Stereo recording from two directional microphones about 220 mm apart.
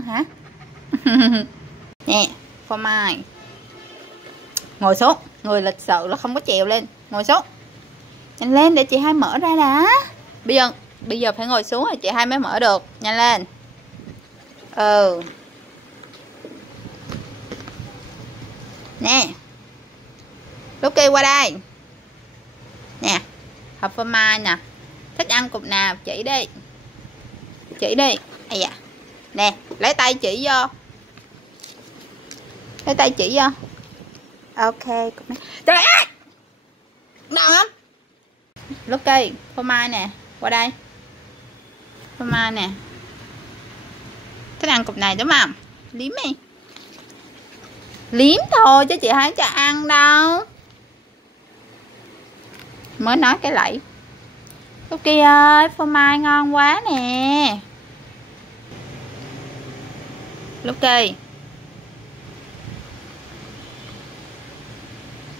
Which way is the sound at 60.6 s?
5° right (ahead or behind).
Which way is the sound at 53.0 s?
5° left (ahead or behind).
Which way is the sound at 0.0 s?
15° right (ahead or behind).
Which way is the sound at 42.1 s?
5° right (ahead or behind).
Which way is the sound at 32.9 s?
5° right (ahead or behind).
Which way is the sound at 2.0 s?
20° right (ahead or behind).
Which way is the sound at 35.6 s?
10° left (ahead or behind).